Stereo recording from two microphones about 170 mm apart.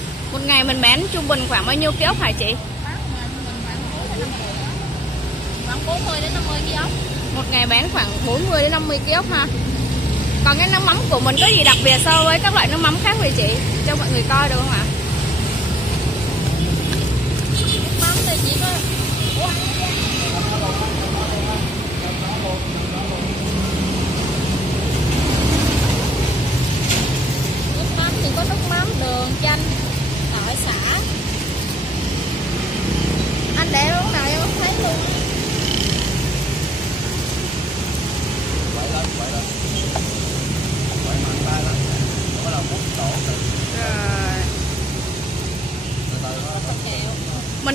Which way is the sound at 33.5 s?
15° left (ahead or behind).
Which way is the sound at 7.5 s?
15° left (ahead or behind).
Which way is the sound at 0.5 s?
15° left (ahead or behind).